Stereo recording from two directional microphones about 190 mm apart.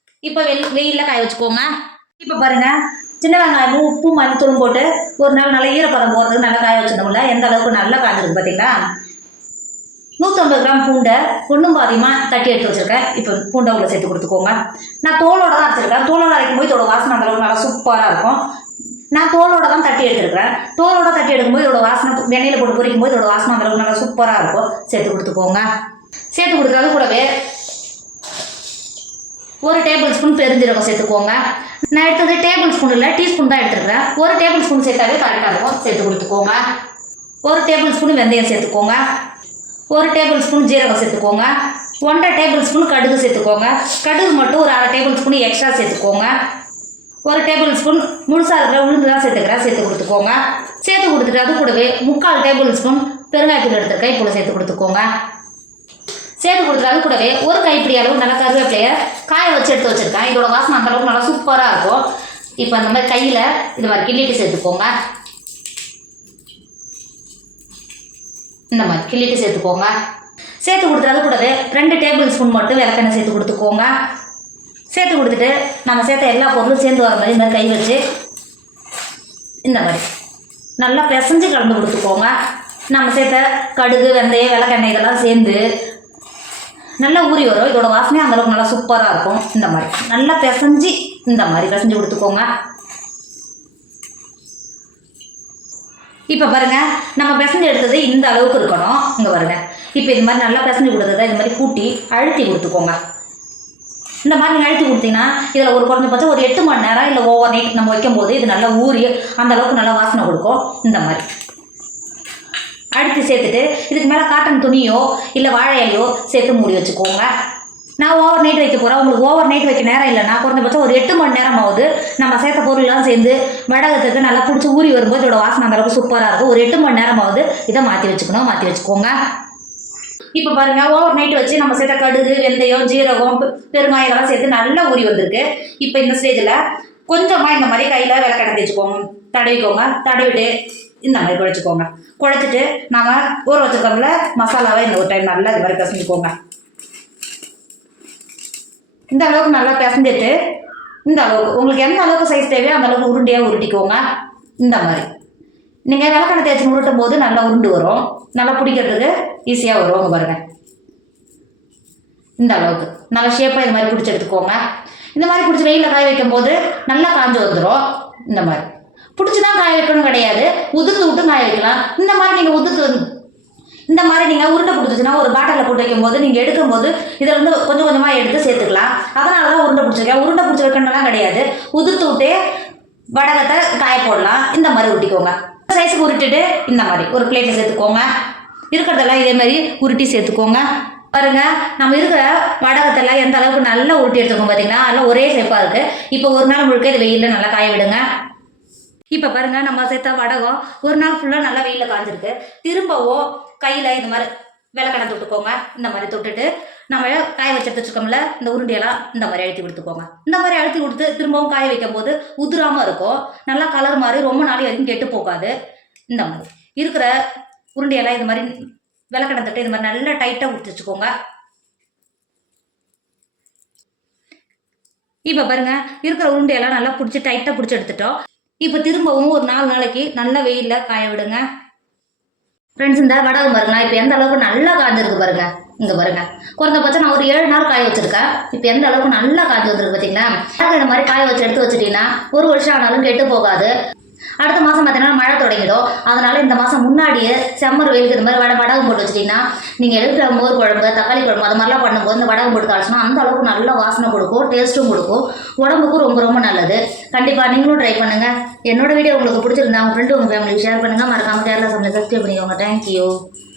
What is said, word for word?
இப்போ வெ வெயிலில் காய வச்சுக்கோங்க. இப்போ பாருங்கள், சின்ன வெங்காயமும் உப்பு மஞ்சத்தூளும் போட்டு ஒரு நாள் நல்ல ஈரப்பதம் போகிறதுக்கு நல்லா காய வச்சுட்டோம்ல, எந்த அளவுக்கு நல்லா காய்ச்சிருக்கு பார்த்தீங்களா. நூற்றம்பது கிராம் பூண்டை ஒன்றும் பாதியமாக தட்டி எடுத்து வச்சுருக்கேன். இப்போ பூண்டை உள்ள சேர்த்து கொடுத்துக்கோங்க. நான் தோலோட தான் அரைச்சிருக்கேன். தோலோட அரைக்கும் போது இதோட வாசனை அந்தளவுக்கு நல்லா சூப்பராக இருக்கும். நான் தோலோட தான் தட்டி எடுத்துருக்கிறேன். தோலோட தட்டி எடுக்கும்போது இதோட வாசனை எண்ணெயில் போட்டு பொரிக்கும் போது இதோட வாசனை அந்தளவுக்கு நல்லா சூப்பராக இருக்கும். சேர்த்து கொடுத்துக்கோங்க. சேர்த்து கொடுக்குறது கூடவே ஒரு டேபிள் ஸ்பூன் பெருஞ்சீரகம் சேர்த்துக்கோங்க. நான் எடுத்தது டேபிள் ஸ்பூன் இல்லை, டீஸ்பூன் தான் எடுத்துருக்கேன். ஒரு டேபிள் ஸ்பூன் சேர்த்தாவே கரெக்டாக இருக்கும். சேர்த்து கொடுத்துக்கோங்க. ஒரு டேபிள் ஸ்பூன் வெந்தயம் சேர்த்துக்கோங்க. ஒரு டேபிள் ஸ்பூன் ஜீரகம் சேர்த்துக்கோங்க. ஒன்றரை டேபிள் ஸ்பூன் கடுகு சேர்த்துக்கோங்க. கடுகு மட்டும் ஒரு அரை டேபிள் ஸ்பூன் எக்ஸ்ட்ரா சேர்த்துக்கோங்க. ஒரு டேபிள் ஸ்பூன் முழுசாக இருக்கிற உளுந்து தான் சேர்த்துக்கிறேன். சேர்த்து கொடுத்துக்கோங்க. சேர்த்து கொடுத்துட்டு அது கூடவே முக்கால் டேபிள் ஸ்பூன் பெருங்காயத்தூள் எடுத்துருக்கேன். இப்போ சேர்த்து கொடுத்துக்கோங்க. சேர்த்து கொடுத்துட்டு அது கூடவே ஒரு கைப்பிடி அளவு நல்லா கருவேப்பிலையை காய வச்சு எடுத்து வச்சுருக்கேன். இதோட வாசனை அந்த அளவுக்கு நல்லா சூப்பராக இருக்கும். இப்போ அந்த மாதிரி கையில் இது மாதிரி கிள்ளிட்டு சேர்த்துக்கோங்க. இந்த மாதிரி கிள்ளிட்டு சேர்த்துக்கோங்க. சேர்த்து கொடுத்துட்டு அது கூடவே ரெண்டு டேபிள் ஸ்பூன் மட்டும் விளக்கெண்ணெய் சேர்த்து கொடுத்துக்கோங்க. சேர்த்து கொடுத்துட்டு நம்ம சேர்த்த எல்லா பொருளும் சேர்ந்து வர மாதிரி இந்த மாதிரி கை வச்சு இந்த மாதிரி நல்லா பிசைஞ்சு கலந்து கொடுத்துக்கோங்க. நம்ம சேர்த்த கடுகு வெந்தயம் விளக்கெண்ணெய் இதெல்லாம் சேர்ந்து நல்லா ஊறி வரும். இதோட வாசனையும் அந்தளவுக்கு நல்லா சூப்பராக இருக்கும். இந்த மாதிரி நல்லா பிசைஞ்சு இந்த மாதிரி பிசைஞ்சு கொடுத்துக்கோங்க. இப்போ பாருங்கள், நம்ம பிசைஞ்சு எடுத்தது இந்த அளவுக்கு இருக்கணும். இங்கே பாருங்கள், இப்போ இது மாதிரி நல்லா பிசைஞ்சு கொடுத்ததை இது மாதிரி கூட்டி அழுத்தி கொடுத்துக்கோங்க. இந்த மாதிரி நீங்கள் அழுத்தி கொடுத்தீங்கன்னா இதில் ஒரு குறைஞ்சபட்சம் ஒரு எட்டு மணி நேரம் இல்லை ஓவர் நைட் நம்ம வைக்கும்போது இது நல்லா ஊறி அந்த அளவுக்கு நல்லா வாசனை கொடுக்கும். இந்த மாதிரி அழுத்தி சேர்த்துட்டு இதுக்கு மேலே காட்டன் துணியோ இல்லை வாழை இலையோ சேர்த்து மூடி வச்சுக்கோங்க. நான் ஓவர் நைட் வைக்க போகிறேன். உங்களுக்கு ஓவர் நைட் வைக்க நேரம் இல்லைன்னா குறைஞ்சபட்சம் ஒரு எட்டு மணி நேரமாவது நம்ம சேர்த்த பொருள்லாம் சேர்ந்து வடகத்துக்கு நல்லா பிடிச்சி ஊறி வரும்போது இதோட வாசனை அந்தளவுக்கு சூப்பராக இருக்கும். ஒரு எட்டு மணி நேரமாவது இதை மாற்றி வச்சுக்கணும். மாற்றி வச்சுக்கோங்க. இப்போ பாருங்கள், ஓவர் நைட் வச்சு நம்ம சேர்த்த கடுகு வெந்தயம் ஜீரகம் பெருங்காயம் இதெல்லாம் சேர்த்து நல்லா ஊறி வந்திருக்கு. இப்போ இந்த ஸ்டேஜில் கொஞ்சமாக இந்த மாதிரி கையில் விளக்கெண்ணெய் தேய்ச்சிக்கோங்க. தடவிக்கோங்க. தடவிட்டு இந்த மாதிரி குழைச்சிக்கோங்க. குழைச்சிட்டு நம்ம ஊற வச்சுருக்கோம்ல மசாலாவை இந்த ஒரு டைம் நல்லா இது மாதிரி பிசைஞ்சுக்கோங்க. இந்த அளவுக்கு நல்லா பிசைஞ்சிட்டு இந்த அளவுக்கு உங்களுக்கு எந்த அளவுக்கு சைஸ் தேவையோ அந்த அளவுக்கு உருண்டையாக உருட்டிக்கோங்க. இந்த மாதிரி நீங்கள் விளக்கெண்ணெய் தேய்ச்சி உருட்டும் போது நல்லா உருண்டு வரும். நல்லா பிடிக்கிறதுக்கு ஈஸியாக வரும். உங்க பாருங்கள், இந்த அளவுக்கு நல்லா ஷேப்பாக இது மாதிரி பிடிச்சி எடுத்துக்கோங்க. இந்த மாதிரி பிடிச்சி வெயிலில் காய வைக்கும் போது நல்லா காஞ்சி வந்துடும். இந்த மாதிரி பிடிச்சி தான் காய வைக்கணும் கிடையாது, உதுத்து விட்டு காய வைக்கலாம். இந்த மாதிரி நீங்கள் உதுத்து இந்த மாதிரி நீங்கள் உருண்டை பிடிச்சிச்சுன்னா ஒரு பாட்டிலில் போட்டு வைக்கும்போது நீங்கள் எடுக்கும்போது இதில் வந்து கொஞ்சம் கொஞ்சமாக எடுத்து சேர்த்துக்கலாம். அதனால தான் உருண்டை பிடிச்சிருக்கேன். உருண்டை பிடிச்சி வைக்கணும்லாம் கிடையாது, உதுத்து விட்டே வடகத்தை காய போடலாம். இந்த மாதிரி உருட்டிக்கோங்க. சைஸுக்கு உருட்டிட்டு இந்த மாதிரி ஒரு பிளேட்டில் சேர்த்துக்கோங்க. இருக்கிறதெல்லாம் இதே மாதிரி உருட்டி சேர்த்துக்கோங்க. பாருங்கள், நம்ம இருக்கிற வடகத்தில் எந்த அளவுக்கு நல்லா உருட்டி எடுத்துக்கோங்க. பார்த்தீங்கன்னா அதெல்லாம் ஒரே ஷேப்பாக இருக்குது. இப்போ ஒரு நாள் முழுக்க இது வெயிலில் நல்லா காய விடுங்க. இப்போ பாருங்கள், நம்ம சேர்த்த வடகம் ஒரு நாள் ஃபுல்லாக நல்லா வெயிலில் காய்ஞ்சிருக்கு. திரும்பவும் கையில் இந்த மாதிரி விளக்கெண்ணெய் தொட்டுக்கோங்க. இந்த மாதிரி தொட்டுட்டு நம்ம காய வச்சு வச்சுருக்கோம்ல இந்த உருண்டையெல்லாம் இந்த மாதிரி அழுத்தி கொடுத்துக்கோங்க. இந்த மாதிரி அழுத்தி கொடுத்து திரும்பவும் காய வைக்கும் போது உதிராமல் இருக்கும். நல்லா கலர் மாதிரி ரொம்ப நாளைக்கு வரைக்கும் கெட்டு போகாது. இந்த மாதிரி இருக்கிற உருண்டையெல்லாம் இது மாதிரி விளக்கெண்ணெய் தொட்டு இது மாதிரி நல்லா டைட்டாக ஊற்றி வச்சுக்கோங்க. இப்போ பாருங்கள், இருக்கிற உருண்டையெல்லாம் நல்லா பிடிச்சி டைட்டாக பிடிச்சி எடுத்துட்டோம். இப்போ திரும்பவும் ஒரு நாலு நாளைக்கு நல்லா வெயிலில் காய விடுங்க. ஃப்ரெண்ட்ஸ், இந்த வடகம் பாருங்களா இப்போ எந்த அளவுக்கு நல்லா காய்ஞ்சிருக்கு பாருங்க. இங்கே பாருங்க, குறைந்தபட்சம் நான் ஒரு ஏழு நாள் காய வச்சிருக்கேன். இப்போ எந்த அளவுக்கு நல்லா காய்ச்சி வந்துருக்கு பார்த்தீங்களா. இந்த மாதிரி காய வச்சு எடுத்து வச்சுட்டீங்கன்னா ஒரு வருஷம் ஆனாலும் கெட்டு போகாது. அடுத்த மாதம் பார்த்தீங்கன்னா மழை தொடங்கிடும். அதனால் இந்த மாதம் முன்னாடியே செம்மர் வெயிலுக்கு இந்த மாதிரி வட வடகம் போட்டு வச்சுட்டிங்கன்னா நீங்கள் எடுக்கிற மோர் குழம்பு தக்காளி குழம்பு அது மாதிரிலாம் பண்ணும்போது இந்த வடகம் போட்டு காய்ச்சினா அந்த அளவுக்கு நல்லா வாசனை கொடுக்கும், டேஸ்ட்டும் கொடுக்கும், உடம்புக்கும் ரொம்ப ரொம்ப நல்லது. கண்டிப்பாக நீங்களும் ட்ரை பண்ணுங்கள். என்னோட வீடியோ உங்களுக்கு பிடிச்சிருந்தா உங்கள் ஃப்ரெண்டு உங்கள் ஃபேமிலிக்கு ஷேர் பண்ணுங்கள். மறக்காமல் கேரளா சமையல் சப்ஸ்கிரைப் பண்ணிக்கோங்க. தேங்க்யூ.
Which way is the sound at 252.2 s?
45° right (ahead or behind).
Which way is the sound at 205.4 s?
40° right (ahead or behind).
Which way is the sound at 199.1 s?
55° right (ahead or behind).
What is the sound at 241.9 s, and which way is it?
A woman's voice, 45° right (ahead or behind).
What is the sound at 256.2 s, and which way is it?
A woman's voice, 45° right (ahead or behind).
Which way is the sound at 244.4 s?
50° right (ahead or behind).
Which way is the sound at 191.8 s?
45° right (ahead or behind).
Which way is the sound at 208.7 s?
45° right (ahead or behind).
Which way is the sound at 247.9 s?
45° right (ahead or behind).